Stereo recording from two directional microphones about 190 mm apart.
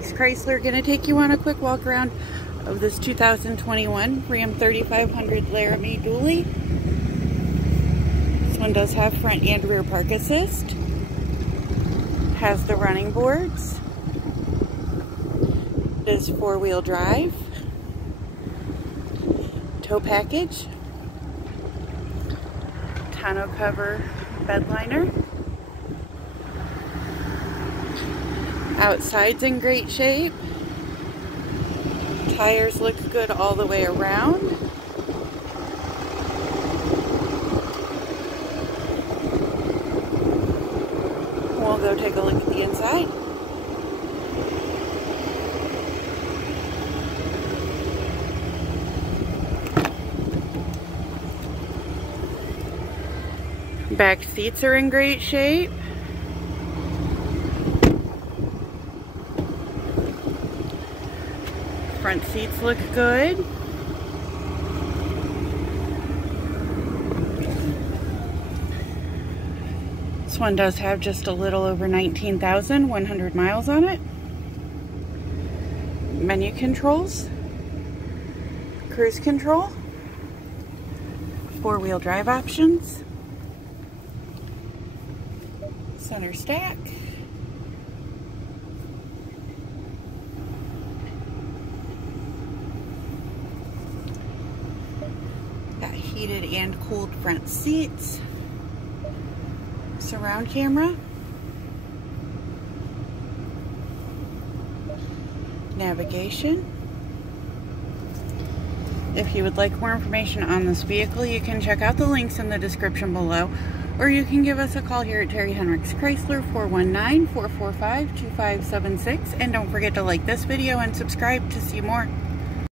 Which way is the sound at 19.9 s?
25° right (ahead or behind).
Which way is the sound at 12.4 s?
10° right (ahead or behind).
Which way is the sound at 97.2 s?
30° right (ahead or behind).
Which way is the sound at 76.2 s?
Centre (ahead or behind).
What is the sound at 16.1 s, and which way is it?
Speech, 30° right (ahead or behind).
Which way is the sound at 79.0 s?
15° right (ahead or behind).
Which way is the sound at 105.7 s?
30° right (ahead or behind).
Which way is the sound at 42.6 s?
30° right (ahead or behind).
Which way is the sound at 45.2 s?
45° right (ahead or behind).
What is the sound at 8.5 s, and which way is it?
Speech, 35° right (ahead or behind).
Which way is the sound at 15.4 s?
20° right (ahead or behind).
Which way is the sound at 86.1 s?
35° right (ahead or behind).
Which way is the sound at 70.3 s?
Centre (ahead or behind).